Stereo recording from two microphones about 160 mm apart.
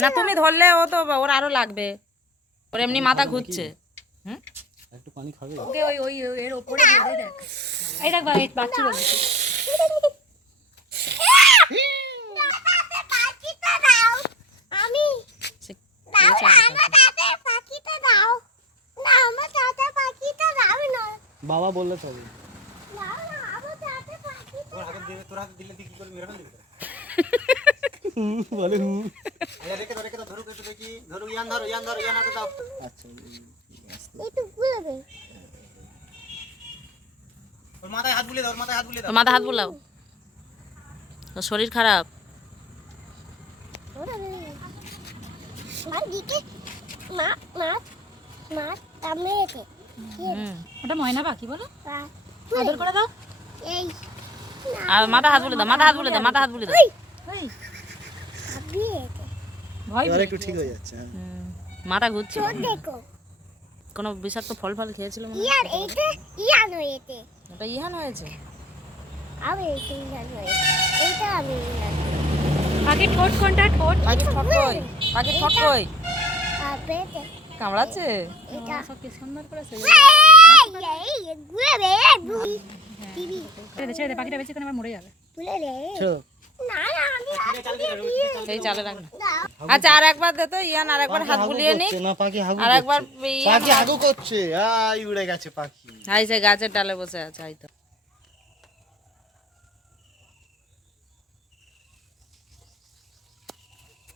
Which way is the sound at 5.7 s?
15° right (ahead or behind).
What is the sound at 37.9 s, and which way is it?
A man's voice, 60° left (ahead or behind).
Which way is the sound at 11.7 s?
90° right.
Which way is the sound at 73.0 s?
5° right (ahead or behind).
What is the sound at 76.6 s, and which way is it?
Vehicle horn, 5° right (ahead or behind).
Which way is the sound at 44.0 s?
20° right (ahead or behind).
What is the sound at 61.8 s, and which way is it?
Speech, 5° right (ahead or behind).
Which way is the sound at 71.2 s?
10° right (ahead or behind).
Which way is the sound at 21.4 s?
55° right (ahead or behind).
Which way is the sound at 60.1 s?
90° right.